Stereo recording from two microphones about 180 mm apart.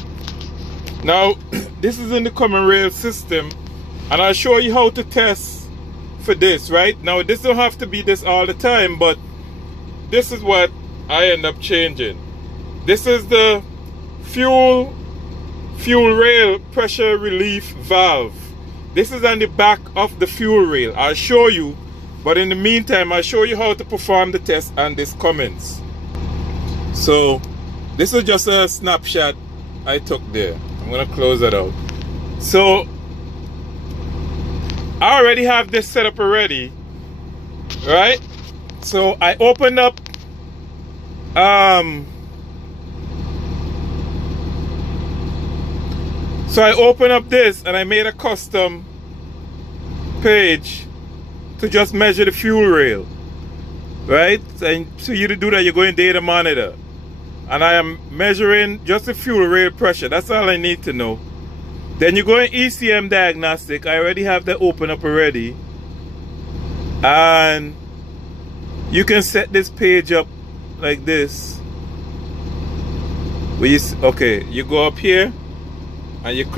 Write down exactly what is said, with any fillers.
Now, this is in the common rail system, and I'll show you how to test for this, right? Now, this don't have to be this all the time, but this is what I end up changing. This is the fuel fuel rail pressure relief valve. This is on the back of the fuel rail. I'll show you, but in the meantime, I'll show you how to perform the test on this Cummins. So, this is just a snapshot I took there. I'm going to close that out. So, I already have this set up already, right? So, I opened up um, So I open up this and I made a custom page to just measure the fuel rail, right? And for you to do that, you go in data monitor, and I am measuring just the fuel rail pressure. That's all I need to know. Then you go in E C M diagnostic. I already have that open up already, and you can set this page up like this. Where you, okay, you go up here and you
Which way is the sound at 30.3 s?
15° right (ahead or behind).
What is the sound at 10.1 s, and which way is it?
Speech, 5° right (ahead or behind).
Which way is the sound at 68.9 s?
15° right (ahead or behind).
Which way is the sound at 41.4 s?
15° right (ahead or behind).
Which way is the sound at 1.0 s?
5° right (ahead or behind).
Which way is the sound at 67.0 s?
15° right (ahead or behind).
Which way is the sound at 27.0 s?
40° right (ahead or behind).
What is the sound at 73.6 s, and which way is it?
Speech, 15° right (ahead or behind).